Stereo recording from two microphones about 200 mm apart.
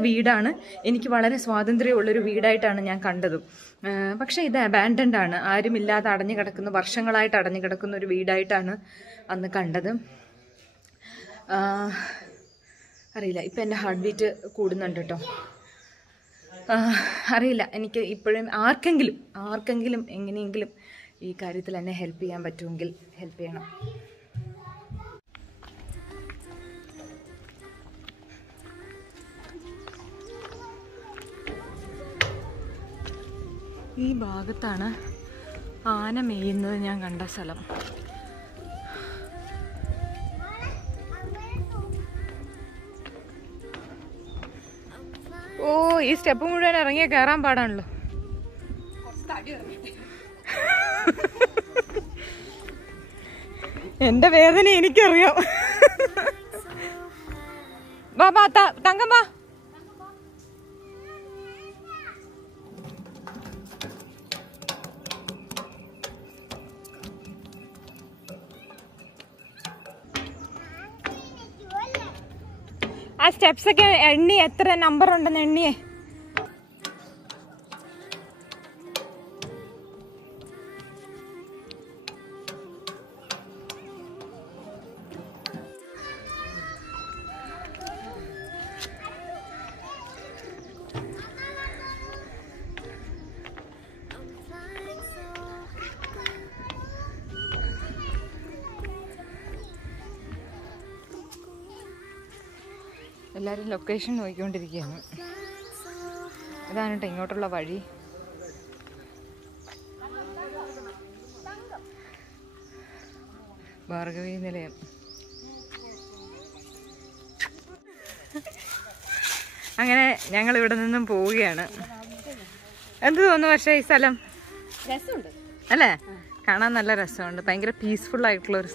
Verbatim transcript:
വീടാണ് എനിക്ക് വളരെ സ്വാതന്ത്ര്യമുള്ളൊരു വീടായിട്ടാണ് ഞാൻ കണ്ടതും. പക്ഷേ ഇത് അബാൻഡൻഡ് ആണ്, ആരുമില്ലാതെ അടഞ്ഞു കിടക്കുന്ന, വർഷങ്ങളായിട്ട് അടഞ്ഞു കിടക്കുന്ന ഒരു വീടായിട്ടാണ് അന്ന് കണ്ടത്. അറിയില്ല, ഇപ്പം എൻ്റെ ഹാർട്ട് ബീറ്റ് കൂടുന്നുണ്ട് കേട്ടോ. അറിയില്ല, എനിക്ക് ഇപ്പോഴും ആർക്കെങ്കിലും ആർക്കെങ്കിലും എങ്ങനെയെങ്കിലും ഈ കാര്യത്തിൽ എന്നെ ഹെൽപ്പ് ചെയ്യാൻ പറ്റുമെങ്കിൽ ഹെൽപ്പ് ചെയ്യണം. ഈ ഭാഗത്താണ് ആന മേയുന്നത് ഞാൻ കണ്ട സ്ഥലം. ഓ, ഈ സ്റ്റെപ്പ് മുഴുവൻ ഇറങ്ങിയ കയറാൻ പാടാണല്ലോ. എന്റെ വേദന എനിക്കറിയാം. വാ വാ തങ്കം വാ. ആ സ്റ്റെപ്സ് ഒക്കെ എണ്ണി, എത്ര നമ്പർ ഉണ്ടെന്ന് എണ്ണിയേ. എല്ലാവരും ലൊക്കേഷൻ നോക്കിക്കൊണ്ടിരിക്കുകയാണ്. ഇതാണ് കേട്ടോ ഇങ്ങോട്ടുള്ള വഴി. ഭാർഗവി നിലയം. അങ്ങനെ ഞങ്ങൾ ഇവിടെ നിന്നും പോവുകയാണ്. എന്ത് തോന്നുന്നു പക്ഷേ ഈ സ്ഥലം? രസമുണ്ട് അല്ലേ? കാണാൻ നല്ല രസമുണ്ട്. ഭയങ്കര പീസ്ഫുൾ ആയിട്ടുള്ള ഒരു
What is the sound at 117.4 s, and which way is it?
Music, centre (ahead or behind).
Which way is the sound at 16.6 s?
Centre (ahead or behind).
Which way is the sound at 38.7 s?
10° left (ahead or behind).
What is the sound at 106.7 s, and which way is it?
Speech, 5° left (ahead or behind).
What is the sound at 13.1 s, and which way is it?
A woman's voice, centre (ahead or behind).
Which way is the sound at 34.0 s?
25° left (ahead or behind).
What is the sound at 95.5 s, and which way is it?
Music, 10° left (ahead or behind).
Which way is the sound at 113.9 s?
Centre (ahead or behind).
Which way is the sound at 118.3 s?
Centre (ahead or behind).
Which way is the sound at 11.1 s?
5° left (ahead or behind).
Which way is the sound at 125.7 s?
Centre (ahead or behind).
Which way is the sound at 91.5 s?
10° left (ahead or behind).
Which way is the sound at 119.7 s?
5° left (ahead or behind).